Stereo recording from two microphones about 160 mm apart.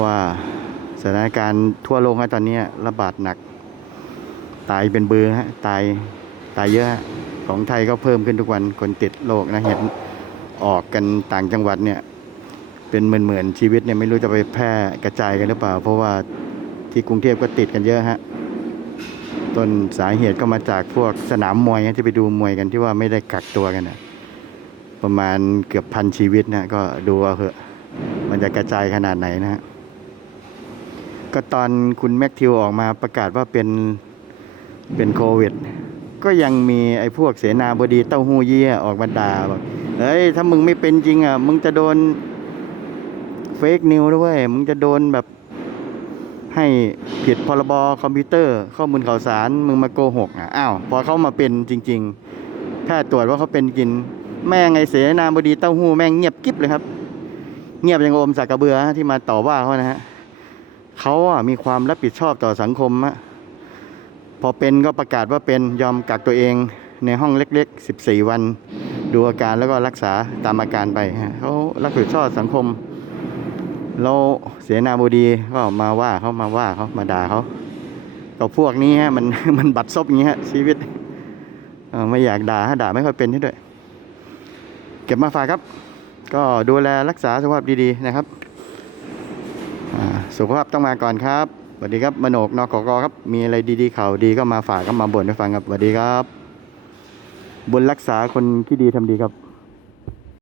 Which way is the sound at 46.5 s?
50° right (ahead or behind).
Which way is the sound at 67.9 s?
35° right (ahead or behind).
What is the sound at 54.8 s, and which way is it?
Speech, 55° right (ahead or behind).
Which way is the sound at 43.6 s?
55° right (ahead or behind).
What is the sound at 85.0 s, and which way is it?
A man's voice, 40° right (ahead or behind).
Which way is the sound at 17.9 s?
50° right (ahead or behind).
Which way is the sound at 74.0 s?
35° right (ahead or behind).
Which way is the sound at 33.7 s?
35° right (ahead or behind).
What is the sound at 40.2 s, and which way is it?
Speech, 55° right (ahead or behind).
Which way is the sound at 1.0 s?
45° right (ahead or behind).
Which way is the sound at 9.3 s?
40° right (ahead or behind).